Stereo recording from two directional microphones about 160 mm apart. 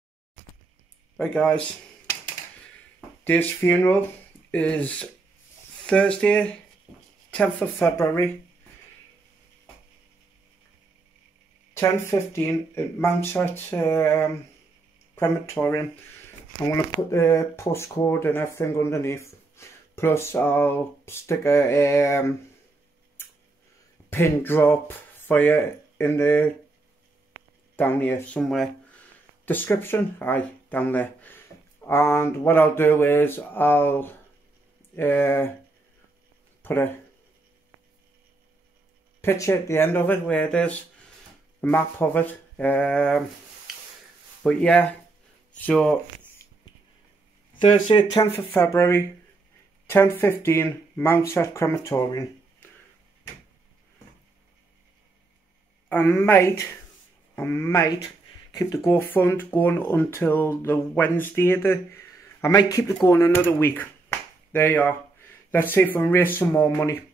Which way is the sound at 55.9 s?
15° left (ahead or behind).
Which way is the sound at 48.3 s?
15° left (ahead or behind).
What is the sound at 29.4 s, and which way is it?
Speech, 10° left (ahead or behind).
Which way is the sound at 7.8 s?
15° left (ahead or behind).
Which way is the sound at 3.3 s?
10° left (ahead or behind).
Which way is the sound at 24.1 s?
15° left (ahead or behind).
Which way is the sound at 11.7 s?
15° left (ahead or behind).